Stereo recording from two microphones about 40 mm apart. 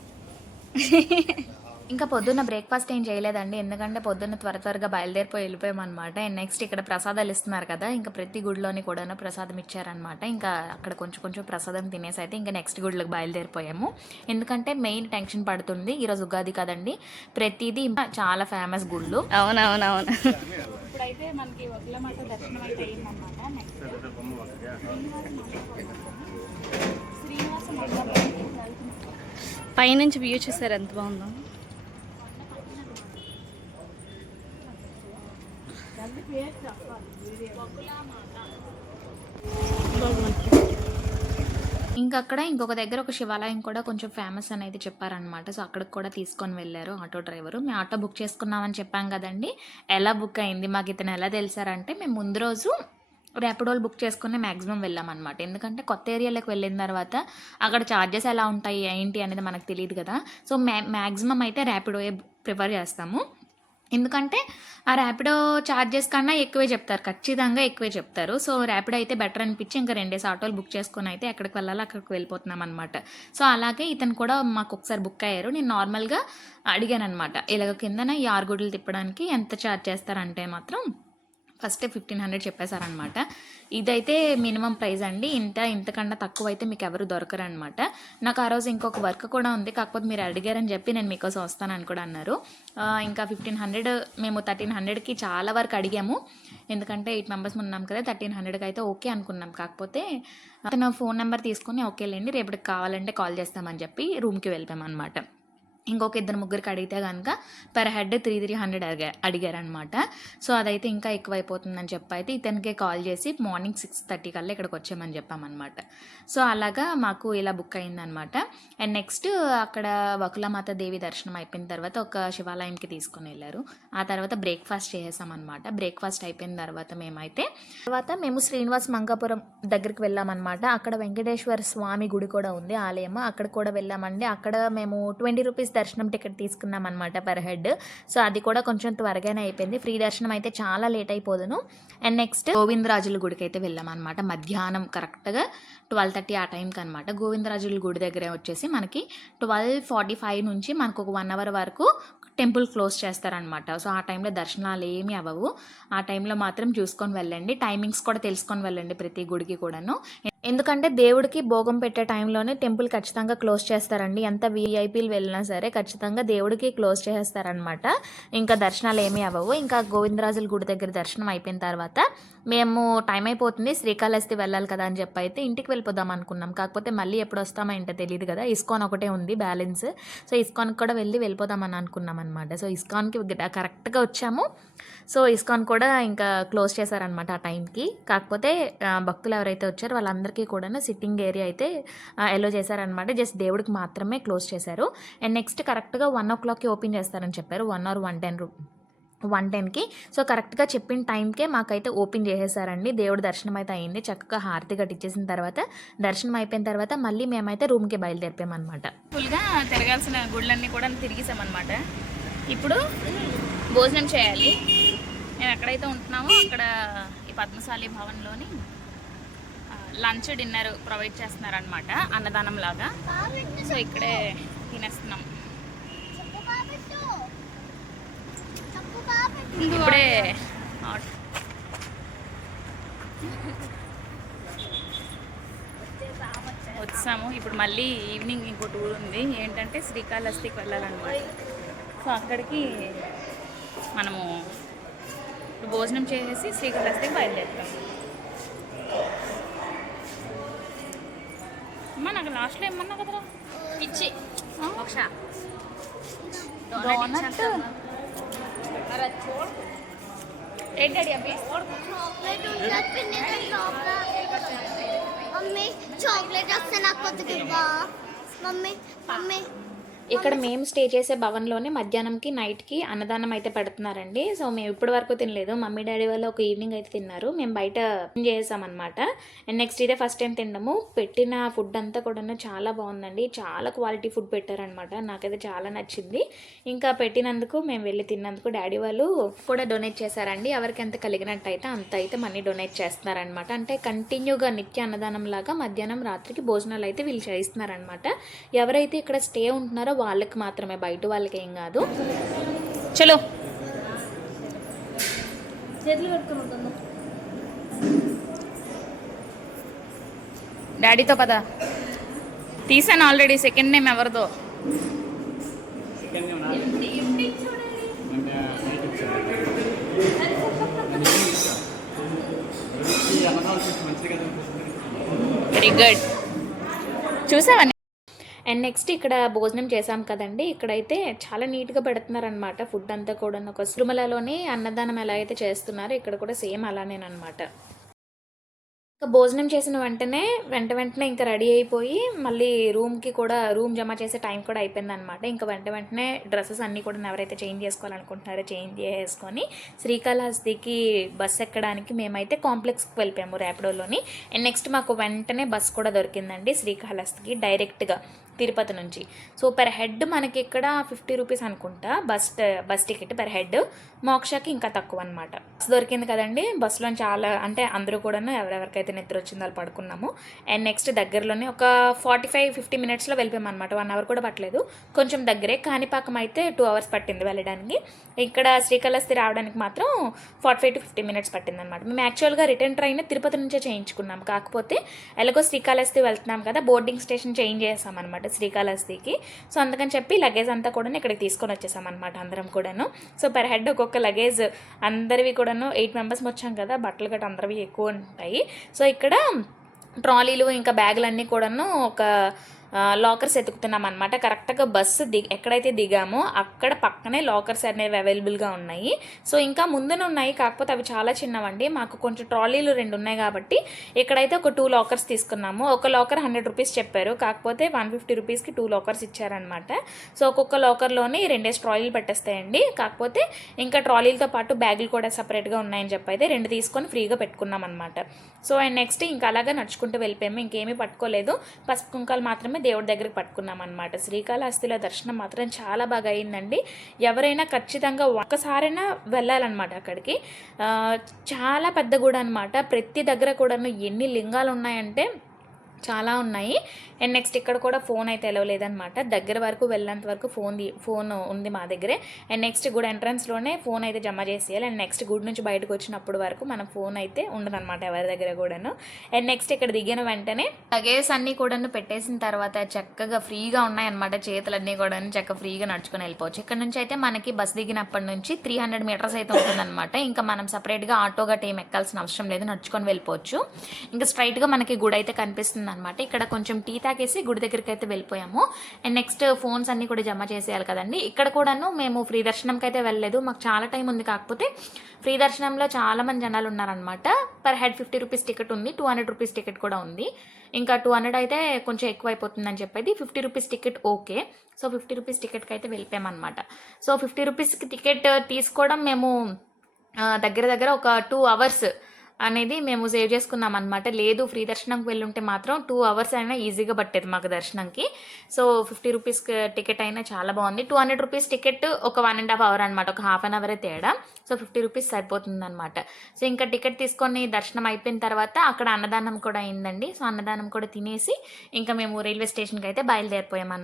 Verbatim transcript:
ఇంకా పొద్దున్న బ్రేక్ఫాస్ట్ ఏం చేయలేదండి, ఎందుకంటే పొద్దున్న త్వర త్వరగా బయలుదేరిపోయి వెళ్ళిపోయామన్నమాట. అండ్ నెక్స్ట్ ఇక్కడ ప్రసాదాలు ఇస్తున్నారు కదా, ఇంకా ప్రతి గుడిలోని కూడా ప్రసాదం ఇచ్చారనమాట. ఇంకా అక్కడ కొంచెం కొంచెం ప్రసాదం తినేసి అయితే ఇంకా నెక్స్ట్ గుడిలోకి బయలుదేరిపోయాము. ఎందుకంటే మెయిన్ టెన్షన్ పడుతుంది, ఈరోజు ఉగాది కదండి, ప్రతిదీ చాలా ఫేమస్ గుళ్ళు. అవునవునవును. ఇప్పుడైతే మనకి వడ్లమాత దర్శనం అయితే అయిందన్నమాట. నెక్స్ట్ పైనుంచి వ్యూ చూసారు ఎంత బాగుందో. ఇంకా అక్కడ ఇంకొక దగ్గర ఒక శివాలయం కూడా కొంచెం ఫేమస్ అనేది చెప్పారనమాట. సో అక్కడికి కూడా తీసుకొని వెళ్ళారు ఆటో డ్రైవరు. మేము ఆటో బుక్ చేసుకున్నామని చెప్పాం కదండి, ఎలా బుక్ అయింది మాకు ఇతను ఎలా తెలిసారంటే, మేము ముందు రోజు ర్యాపిడోలు బుక్ చేసుకుని మ్యాక్సిమం వెళ్ళామన్నమాట. ఎందుకంటే కొత్త ఏరియాలోకి వెళ్ళిన తర్వాత అక్కడ ఛార్జెస్ ఎలా ఉంటాయి ఏంటి అనేది మనకు తెలియదు కదా. సో మ్యా మ్యాక్సిమం అయితే ర్యాపిడోయే ప్రిఫర్ చేస్తాము. ఎందుకంటే ఆ ర్యాపిడో ఛార్జెస్ కన్నా ఎక్కువే చెప్తారు, ఖచ్చితంగా ఎక్కువే చెప్తారు. సో ర్యాపిడో అయితే బెటర్ అనిపించి ఇంకా రెండేసి ఆటోలు బుక్ చేసుకొని అయితే ఎక్కడికి వెళ్ళాలో అక్కడికి వెళ్ళిపోతున్నాం అనమాట. సో అలాగే ఇతను కూడా మాకు ఒకసారి బుక్ అయ్యారు. నేను నార్మల్గా అడిగాను అనమాట, ఇలాగ కిందన ఈ ఆరు గుడులు తిప్పడానికి ఎంత ఛార్జ్ చేస్తారంటే మాత్రం ఫస్ట్ ఫిఫ్టీన్ హండ్రెడ్ చెప్పేశారనమాట. ఇదైతే మినిమం ప్రైస్ అండి, ఇంత ఇంతకన్నా తక్కువ అయితే మీకు ఎవరు దొరకరు అనమాట. నాకు ఆ రోజు ఇంకొక వర్క్ కూడా ఉంది, కాకపోతే మీరు అడిగారని చెప్పి నేను మీకోసం వస్తానని కూడా అన్నారు. ఇంకా ఫిఫ్టీన్ హండ్రెడ్ మేము థర్టీన్ హండ్రెడ్కి చాలా వరకు అడిగాము, ఎందుకంటే ఎయిట్ మెంబర్స్ ఉన్నాం కదా, థర్టీన్ హండ్రెడ్కి అయితే ఓకే అనుకున్నాం. కాకపోతే అతను ఫోన్ నెంబర్ తీసుకొని ఓకేలేండి రేపటికి కావాలంటే కాల్ చేస్తామని చెప్పి రూమ్కి వెళ్ళిపోయాం అనమాట. ఇంకొక ఇద్దరు ముగ్గురికి అడిగితే కనుక per head three three hundred అడిగా అడిగారనమాట. సో అదైతే ఇంకా ఎక్కువైపోతుందని చెప్పి అయితే ఇతనికే కాల్ చేసి మార్నింగ్ సిక్స్ థర్టీ కల్లా ఇక్కడికి వచ్చామని చెప్పామన్నమాట. సో అలాగా మాకు ఇలా బుక్ అయిందనమాట. అండ్ నెక్స్ట్ అక్కడ వకులమాత దేవి దర్శనం అయిపోయిన తర్వాత ఒక శివాలయంకి తీసుకొని వెళ్ళారు. ఆ తర్వాత బ్రేక్ఫాస్ట్ చేసామన్నమాట. బ్రేక్ఫాస్ట్ అయిపోయిన తర్వాత మేమైతే తర్వాత మేము శ్రీనివాస్ మంగాపురం దగ్గరికి వెళ్ళామన్నమాట. అక్కడ వెంకటేశ్వర స్వామి గుడి కూడా ఉంది, ఆలయం, అక్కడ కూడా వెళ్ళామండి. అక్కడ మేము ట్వంటీ రూపీస్ దర్శనం టికెట్ తీసుకున్నాం అనమాట పర్ హెడ్. సో అది కూడా కొంచెం త్వరగానే అయిపోయింది, ఫ్రీ దర్శనం అయితే చాలా లేట్ అయిపోదును. అండ్ నెక్స్ట్ గోవిందరాజుల గుడికి అయితే వెళ్ళామన్నమాట. మధ్యాహ్నం కరెక్ట్గా ట్వెల్వ్ థర్టీ ఆ టైంకి అనమాట. గోవిందరాజుల గుడి దగ్గర వచ్చేసి మనకి ట్వెల్వ్ ఫార్టీ ఫైవ్ నుంచి మనకు ఒక వన్ అవర్ వరకు టెంపుల్ క్లోజ్ చేస్తారనమాట. సో ఆ టైంలో దర్శనాలు ఏమీ అవ్వవు, ఆ టైంలో మాత్రం చూసుకొని వెళ్ళండి. టైమింగ్స్ కూడా తెలుసుకొని వెళ్ళండి ప్రతి గుడికి కూడాను. ఎందుకంటే దేవుడికి భోగం పెట్టే టైంలోనే టెంపుల్ ఖచ్చితంగా క్లోజ్ చేస్తారండి. ఎంత వీఐపీలు వెళ్ళినా సరే ఖచ్చితంగా దేవుడికి క్లోజ్ చేస్తారనమాట. ఇంకా దర్శనాలు ఏమీ అవ్వవు. ఇంకా గోవిందరాజుల గుడి దగ్గర దర్శనం అయిపోయిన తర్వాత మేము టైం అయిపోతుంది, శ్రీకాళహస్తి వెళ్ళాలి కదా అని చెప్పి అయితే ఇంటికి వెళ్ళిపోదాం అనుకున్నాం. కాకపోతే మళ్ళీ ఎప్పుడు వస్తామో ఏంటో తెలియదు కదా, ఇస్కాన్ ఒకటే ఉంది బ్యాలెన్స్. సో ఇస్కాన్కి కూడా వెళ్ళి వెళ్ళిపోదామని అనుకున్నాం అనమాట. సో ఇస్కాన్కి కరెక్ట్గా వచ్చాము. సో ఇస్కాన్ కూడా ఇంకా క్లోజ్ చేశారనమాట ఆ టైంకి. కాకపోతే భక్తులు ఎవరైతే వచ్చారో వాళ్ళందరికీ కూడా సిట్టింగ్ ఏరియా అయితే ఎలో చేశారనమాట. జస్ట్ దేవుడికి మాత్రమే క్లోజ్ చేశారు. అండ్ నెక్స్ట్ కరెక్ట్గా వన్ ఓ క్లాక్కి ఓపెన్ చేస్తారని చెప్పారు, వన్ ఆర్ వన్ టెన్ రూ వన్ టెన్కి. సో కరెక్ట్గా చెప్పిన టైంకే మాకైతే ఓపెన్ చేసేసారండి. దేవుడి దర్శనం అయితే అయింది, చక్కగా హారతి కట్టించేసిన తర్వాత దర్శనం అయిపోయిన తర్వాత మళ్ళీ మేమైతే రూమ్కి బయలుదేరిపోయామన్నమాట. ఫుల్గా తిరగాల్సిన గుళ్ళన్నీ కూడా తిరిగేసామన్నమాట. ఇప్పుడు భోజనం చేయాలి. మేము ఎక్కడైతే ఉంటున్నామో అక్కడ ఈ పద్మశాలి భవన్లోని లంచ్ డిన్నర్ ప్రొవైడ్ చేస్తున్నారనమాట, అన్నదానం లాగా. సో ఇక్కడే తినేస్తున్నాం. ఇప్పుడే వచ్చాము. ఇప్పుడు మళ్ళీ ఈవినింగ్ ఇంకో టూర్ ఉంది, ఏంటంటే శ్రీకాళహస్తికి వెళ్ళాలన్నమాట. సో అక్కడికి మనము భోజనం చేసేసి శ్రీకాళహస్తికి బయలుదేరుతాం. అమ్మా నాకు లాస్ట్లో ఏమన్నా కదరా ఇచ్చి ఏంటండి అవి చాక్లెట్ వస్తే నాకు కొత్తగా మమ్మీ మమ్మీ ఇక్కడ మేము స్టే చేసే భవన్లోనే మధ్యాహ్నంకి నైట్కి అన్నదానం అయితే పెడుతున్నారండి. సో మేము ఇప్పటి వరకు తినలేదు. మమ్మీ డాడీ వాళ్ళు ఒక ఈవినింగ్ అయితే తిన్నారు. మేము బయట చేసామన్నమాట. అండ్ నెక్స్ట్ ఇదే ఫస్ట్ టైం తినడము. పెట్టిన ఫుడ్ అంతా కూడా చాలా బాగుందండి. చాలా క్వాలిటీ ఫుడ్ పెట్టారనమాట. నాకైతే చాలా నచ్చింది. ఇంకా పెట్టినందుకు మేము వెళ్ళి తిన్నందుకు డాడీ వాళ్ళు కూడా డొనేట్ చేశారండి. ఎవరికి ఎంత కలిగినట్టు అయితే అంత అయితే మనీ డొనేట్ చేస్తున్నారనమాట. అంటే కంటిన్యూగా నిత్య అన్నదానం లాగా మధ్యాహ్నం రాత్రికి భోజనాలు అయితే వీళ్ళు చేయిస్తున్నారనమాట. ఎవరైతే ఇక్కడ స్టే ఉంటున్నారో వాళ్ళకి మాత్రమే, బయట వాళ్ళకి ఏం కాదు. చలో డాడీతో పద. తీసాను ఆల్రెడీ. సెకండ్ నేమ్ ఎవరిదో? Very good. చూసావా? అండ్ నెక్స్ట్ ఇక్కడ భోజనం చేసాం కదండి. ఇక్కడైతే చాలా నీట్గా పెడుతున్నారనమాట ఫుడ్ అంతా కూడా. ఒక తిరుమలలోనే అన్నదానం ఎలా అయితే చేస్తున్నారో ఇక్కడ కూడా సేమ్ అలానేనమాట. ఇంకా భోజనం చేసిన వెంటనే వెంట వెంటనే ఇంకా రెడీ అయిపోయి మళ్ళీ రూమ్కి కూడా రూమ్ జమ చేసే టైం కూడా అయిపోయింది అనమాట. ఇంకా వెంట వెంటనే డ్రెస్సెస్ అన్నీ కూడా ఎవరైతే చేంజ్ చేసుకోవాలనుకుంటున్నారో చేంజ్ చేసుకొని శ్రీకాళహస్తికి బస్ ఎక్కడానికి మేమైతే కాంప్లెక్స్కి వెళ్ళిపోయాము ర్యాపిడోలోని. అండ్ నెక్స్ట్ మాకు వెంటనే బస్ కూడా దొరికిందండి శ్రీకాళహస్తికి డైరెక్ట్గా తిరుపతి నుంచి. సో పర్ హెడ్ మనకి ఇక్కడ ఫిఫ్టీ రూపీస్ అనుకుంటా bus bus ticket per head. మోక్షకి ఇంకా తక్కువ అనమాట. బస్ దొరికింది కదండి. బస్సులో చాలా అంటే అందరూ కూడా ఎవరెవరికైతే నిద్ర వచ్చిందో వాళ్ళు పడుకున్నాము. అండ్ నెక్స్ట్ దగ్గరలోనే ఒక ఫార్టీ ఫైవ్ ఫిఫ్టీ మినిట్స్లో వెళ్ళిపోయాం అనమాట. వన్ అవర్ కూడా పట్టలేదు. కొంచెం దగ్గరే. కాణిపాకం అయితే టూ అవర్స్ పట్టింది వెళ్ళడానికి. ఇక్కడ శ్రీకాళహస్తి రావడానికి మాత్రం forty five to fifty minutes పట్టింది అనమాట. మేము యాక్చువల్గా రిటర్న్ ట్రైన్ తిరుపతి నుంచే చేయించుకున్నాం. కాకపోతే ఎలాగో శ్రీకాళహస్తి వెళ్తున్నాం కదా, బోర్డింగ్ స్టేషన్ చేంజ్ చేసాం అనమాట శ్రీకాళహస్తికి. సో అందుకని చెప్పి లగేజ్ అంతా కూడా ఇక్కడికి తీసుకొని వచ్చేసాం అనమాట అందరం కూడాను. సో పర్ హెడ్ ఒక్కొక్క లగేజ్ అందరివి కూడాను ఎయిట్ మెంబర్స్ వచ్చాం కదా, బట్టలు గట్రా అందరివి ఎక్కువ ఉంటాయి. సో ఇక్కడ ట్రాలీలు ఇంకా బ్యాగులు అన్నీ కూడాను ఒక లాకర్స్ ఎతుకుతున్నాం అనమాట. కరెక్ట్గా బస్సు దిగి ఎక్కడైతే దిగామో అక్కడ పక్కనే లాకర్స్ అనేవి అవైలబుల్గా ఉన్నాయి. సో ఇంకా ముందునే ఉన్నాయి, కాకపోతే అవి చాలా చిన్నవండి. మాకు కొంచెం ట్రాలీలు రెండు ఉన్నాయి కాబట్టి ఇక్కడైతే ఒక టూ లాకర్స్ తీసుకున్నాము. ఒక లాకర్ హండ్రెడ్ రూపీస్ చెప్పారు, కాకపోతే వన్ ఫిఫ్టీ రూపీస్కి టూ లాకర్స్ ఇచ్చారనమాట. సో ఒక్కొక్క లాకర్లోని రెండేసి ట్రాలీలు పెట్టేస్తాయండి. కాకపోతే ఇంకా ట్రాలీలతో పాటు బ్యాగులు కూడా సపరేట్గా ఉన్నాయని చెప్పి అయితే రెండు తీసుకొని ఫ్రీగా పెట్టుకున్నాం అనమాట. సో అండ్ నెక్స్ట్ ఇంకా అలాగా నడుచుకుంటూ వెళ్ళిపోయాము. ఇంకేమీ పట్టుకోలేదు. పసుపు కుంకాలు మాత్రమే దేవుడి దగ్గరికి పట్టుకున్నాం అనమాట. శ్రీకాళహస్తిలో దర్శనం మాత్రం చాలా బాగా అయిందండి. ఎవరైనా ఖచ్చితంగా ఒక్కసారైనా వెళ్ళాలన్నమాట అక్కడికి. చాలా పెద్ద గుడి అనమాట. ప్రతి దగ్గర కూడా ఎన్ని లింగాలు ఉన్నాయంటే చాలా ఉన్నాయి. అండ్ నెక్స్ట్ ఇక్కడ కూడా ఫోన్ అయితే ఎలవలేదనమాట. దగ్గర వరకు వెళ్ళేంత వరకు ఫోన్ ఫోన్ ఉంది మా దగ్గరే. అండ్ నెక్స్ట్ గుడి ఎంట్రన్స్లోనే ఫోన్ అయితే జమ చేసేయాలి. అండ్ నెక్స్ట్ గుడి నుంచి బయటకు వచ్చినప్పుడు వరకు మన ఫోన్ అయితే ఉండదన్నమాట ఎవరి దగ్గర కూడాను. అండ్ నెక్స్ట్ ఇక్కడ దిగిన వెంటనే లగేజ్ అన్నీ కూడా పెట్టేసిన తర్వాత చక్కగా ఫ్రీగా ఉన్నాయన్నమాట. చేతులన్నీ కూడా చక్కగా ఫ్రీగా నడుచుకొని వెళ్ళిపోవచ్చు. ఇక్కడ నుంచి అయితే మనకి బస్ దిగినప్పటి నుంచి త్రీ హండ్రెడ్ మీటర్స్ అయితే ఉంటుందన్నమాట. ఇంకా మనం సపరేట్గా ఆటో గట్ట ఏం ఎక్కాల్సిన అవసరం లేదు, నడుచుకొని వెళ్ళిపోవచ్చు. ఇంకా స్ట్రైట్గా మనకి గుడి అయితే కనిపిస్తుంది అనమాట. ఇక్కడ కొంచెం టీ తాకేసి గుడి దగ్గరికి అయితే వెళ్ళిపోయాము. అండ్ నెక్స్ట్ ఫోన్స్ అన్ని కూడా జమ చేసేయాలి కదండి. ఇక్కడ కూడాను మేము ఫ్రీ దర్శనంకి అయితే వెళ్ళలేదు, మాకు చాలా టైం ఉంది. కాకపోతే ఫ్రీ దర్శనంలో చాలా మంది జనాలు ఉన్నారనమాట. Per head fifty rupees ticket ఉంది, టూ హండ్రెడ్ రూపీస్ టికెట్ కూడా ఉంది. ఇంకా టూ హండ్రెడ్ అయితే కొంచెం ఎక్కువ అయిపోతుందని చెప్పేది fifty rupees ticket okay. So fifty rupees టికెట్కి అయితే వెళ్ళిపోయామన్నమాట. సో ఫిఫ్టీ రూపీస్కి టికెట్ తీసుకోవడం మేము దగ్గర దగ్గర ఒక టూ అవర్స్ అనేది మేము సేవ్ చేసుకున్నాం అనమాట. లేదు ఫ్రీ దర్శనంకి వెళ్ళుంటే మాత్రం టూ అవర్స్ అయినా ఈజీగా పట్టేది మాకు దర్శనంకి. సో ఫిఫ్టీ రూపీస్ టికెట్ అయినా చాలా బాగుంది. టూ హండ్రెడ్ రూపీస్ టికెట్ ఒక వన్ అండ్ హాఫ్ అవర్ అనమాట, ఒక హాఫ్ అన్ అవరే తేడా. సో ఫిఫ్టీ రూపీస్ సరిపోతుంది అనమాట. సో ఇంకా టికెట్ తీసుకొని దర్శనం అయిపోయిన తర్వాత అక్కడ అన్నదానం కూడా అయిందండి. సో అన్నదానం కూడా తినేసి ఇంకా మేము రైల్వే స్టేషన్కి అయితే బయలుదేరిపోయాం.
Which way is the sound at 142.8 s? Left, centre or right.
Centre.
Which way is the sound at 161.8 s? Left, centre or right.
Centre.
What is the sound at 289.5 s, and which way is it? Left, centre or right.
A woman's voice, left.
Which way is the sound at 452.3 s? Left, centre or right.
Centre.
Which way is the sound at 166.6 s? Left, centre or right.
Centre.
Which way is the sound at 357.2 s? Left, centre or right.
Centre.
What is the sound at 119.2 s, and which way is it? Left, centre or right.
A woman's voice, centre.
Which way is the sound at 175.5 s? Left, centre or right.
Centre.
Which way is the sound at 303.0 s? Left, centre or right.
Centre.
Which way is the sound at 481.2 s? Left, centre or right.
Left.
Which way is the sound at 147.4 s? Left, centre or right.
Centre.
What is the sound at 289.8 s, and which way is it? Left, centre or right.
A woman's voice, centre.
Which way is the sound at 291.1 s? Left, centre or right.
Centre.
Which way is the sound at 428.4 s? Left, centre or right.
Centre.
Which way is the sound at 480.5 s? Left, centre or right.
Centre.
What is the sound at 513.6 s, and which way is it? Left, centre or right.
A woman's voice, centre.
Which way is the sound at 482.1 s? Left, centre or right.
Centre.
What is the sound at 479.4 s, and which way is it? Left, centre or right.
A woman's voice, left.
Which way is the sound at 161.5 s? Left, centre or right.
Left.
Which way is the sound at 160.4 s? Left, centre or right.
Centre.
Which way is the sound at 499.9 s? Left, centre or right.
Left.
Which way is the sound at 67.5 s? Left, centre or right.
Centre.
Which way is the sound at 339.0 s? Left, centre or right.
Centre.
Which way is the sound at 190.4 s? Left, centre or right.
Centre.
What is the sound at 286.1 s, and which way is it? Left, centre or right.
A woman's voice, centre.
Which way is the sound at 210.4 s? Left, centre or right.
Centre.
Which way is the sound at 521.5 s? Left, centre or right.
Centre.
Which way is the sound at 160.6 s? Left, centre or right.
Centre.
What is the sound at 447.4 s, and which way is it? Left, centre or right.
A woman's voice, centre.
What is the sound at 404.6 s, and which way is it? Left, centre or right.
A woman's voice, centre.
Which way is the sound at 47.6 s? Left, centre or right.
Centre.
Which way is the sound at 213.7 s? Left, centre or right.
Centre.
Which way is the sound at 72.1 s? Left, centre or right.
Centre.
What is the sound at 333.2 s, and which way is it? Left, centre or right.
A woman's voice, centre.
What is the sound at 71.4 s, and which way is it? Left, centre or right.
A woman's voice, centre.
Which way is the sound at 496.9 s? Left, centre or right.
Left.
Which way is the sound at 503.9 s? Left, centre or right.
Left.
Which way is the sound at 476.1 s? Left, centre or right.
Centre.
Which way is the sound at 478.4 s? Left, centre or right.
Centre.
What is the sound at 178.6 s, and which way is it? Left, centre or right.
A woman's voice, centre.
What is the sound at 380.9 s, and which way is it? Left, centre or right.
A woman's voice, centre.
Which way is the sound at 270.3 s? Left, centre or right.
Centre.